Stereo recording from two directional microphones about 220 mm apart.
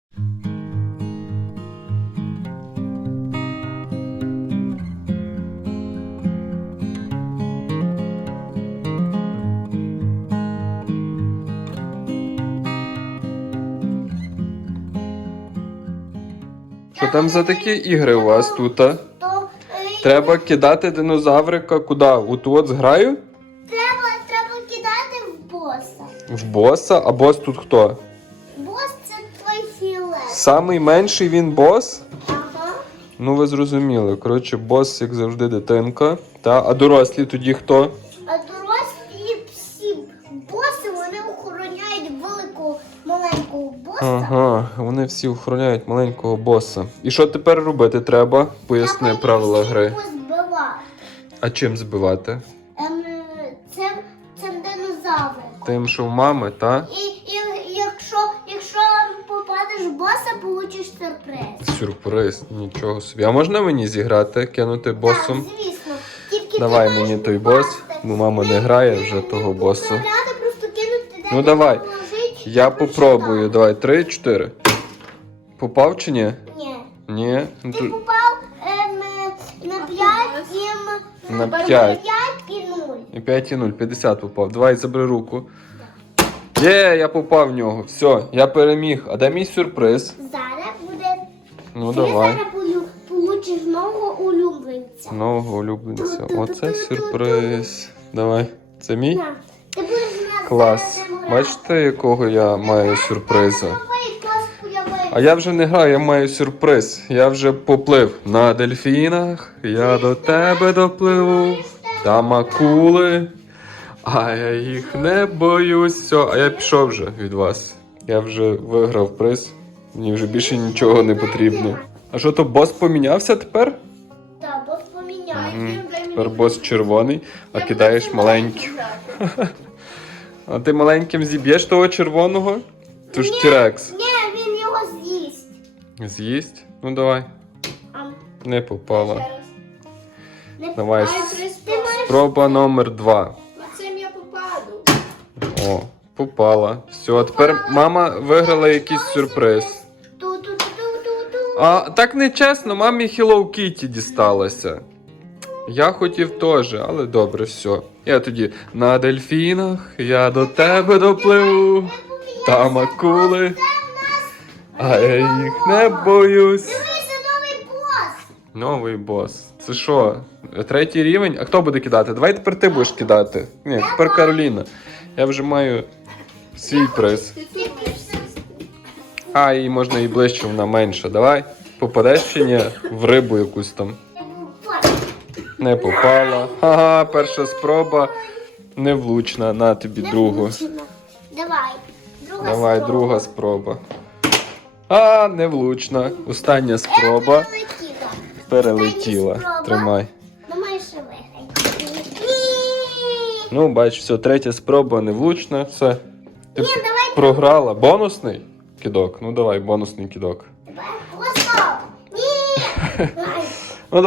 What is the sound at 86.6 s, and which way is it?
Speech, 5° right (ahead or behind).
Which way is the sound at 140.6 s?
Centre (ahead or behind).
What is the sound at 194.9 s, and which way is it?
Speech, 5° right (ahead or behind).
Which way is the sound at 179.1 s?
Centre (ahead or behind).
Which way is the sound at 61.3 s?
5° right (ahead or behind).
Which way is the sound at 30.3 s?
Centre (ahead or behind).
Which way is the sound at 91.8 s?
Centre (ahead or behind).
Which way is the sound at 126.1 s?
5° right (ahead or behind).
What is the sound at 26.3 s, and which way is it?
Speech, centre (ahead or behind).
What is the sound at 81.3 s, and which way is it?
Speech, 5° right (ahead or behind).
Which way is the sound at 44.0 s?
Centre (ahead or behind).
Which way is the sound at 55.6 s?
5° right (ahead or behind).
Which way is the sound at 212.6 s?
5° right (ahead or behind).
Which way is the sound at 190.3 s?
Centre (ahead or behind).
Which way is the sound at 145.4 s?
5° right (ahead or behind).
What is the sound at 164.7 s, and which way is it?
Speech, 5° right (ahead or behind).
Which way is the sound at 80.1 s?
Centre (ahead or behind).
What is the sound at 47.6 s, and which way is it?
Speech, centre (ahead or behind).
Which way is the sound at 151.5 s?
5° right (ahead or behind).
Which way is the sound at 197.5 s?
45° right (ahead or behind).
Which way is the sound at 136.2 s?
5° right (ahead or behind).